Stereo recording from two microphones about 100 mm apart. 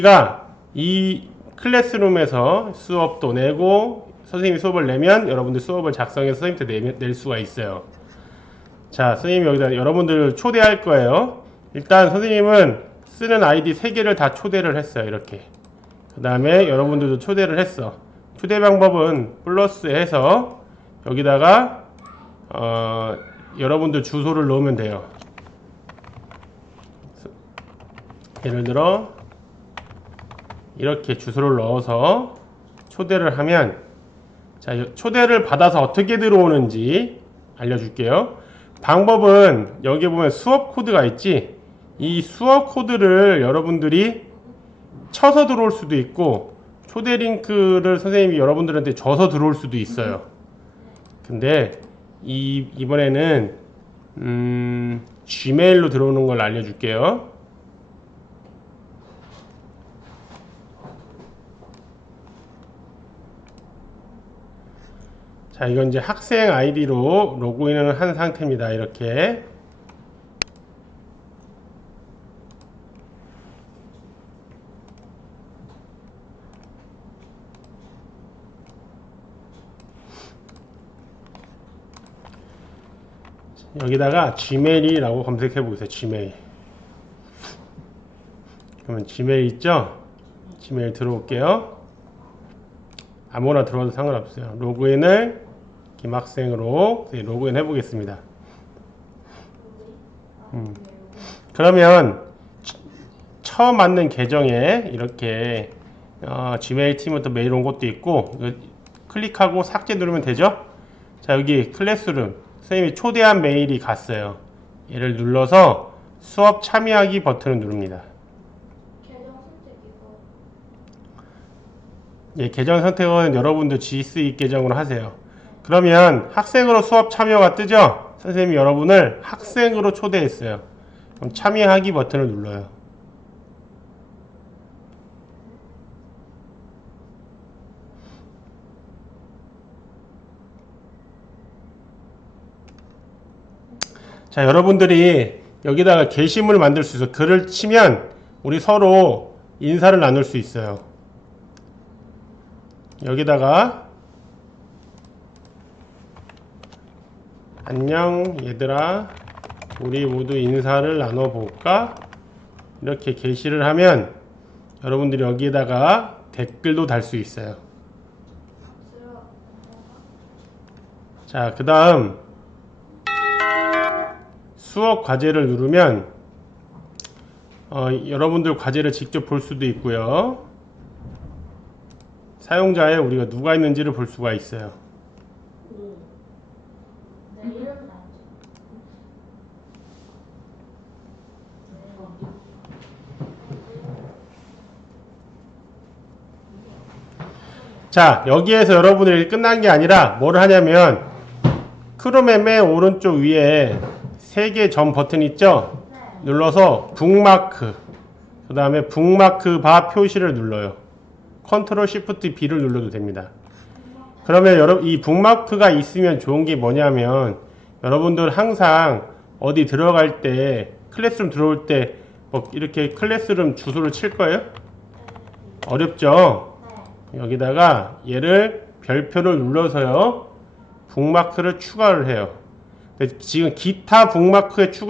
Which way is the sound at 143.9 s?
10° left (ahead or behind).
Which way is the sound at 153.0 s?
5° left (ahead or behind).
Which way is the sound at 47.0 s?
10° left (ahead or behind).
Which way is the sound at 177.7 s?
10° left (ahead or behind).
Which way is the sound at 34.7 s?
10° left (ahead or behind).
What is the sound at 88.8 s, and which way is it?
Speech, 10° left (ahead or behind).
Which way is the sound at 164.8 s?
10° left (ahead or behind).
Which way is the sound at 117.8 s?
10° left (ahead or behind).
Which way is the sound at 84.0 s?
10° left (ahead or behind).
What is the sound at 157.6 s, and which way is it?
Speech, 10° left (ahead or behind).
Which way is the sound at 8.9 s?
10° left (ahead or behind).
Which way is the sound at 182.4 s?
10° left (ahead or behind).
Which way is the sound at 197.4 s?
10° left (ahead or behind).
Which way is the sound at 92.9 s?
10° left (ahead or behind).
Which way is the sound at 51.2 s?
10° left (ahead or behind).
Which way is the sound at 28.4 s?
10° left (ahead or behind).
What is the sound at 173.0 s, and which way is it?
Doorbell, centre (ahead or behind).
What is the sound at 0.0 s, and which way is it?
Speech, 10° left (ahead or behind).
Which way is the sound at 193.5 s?
20° right (ahead or behind).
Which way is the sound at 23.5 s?
10° left (ahead or behind).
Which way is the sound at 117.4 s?
10° left (ahead or behind).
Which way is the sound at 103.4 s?
10° left (ahead or behind).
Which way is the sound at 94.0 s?
10° left (ahead or behind).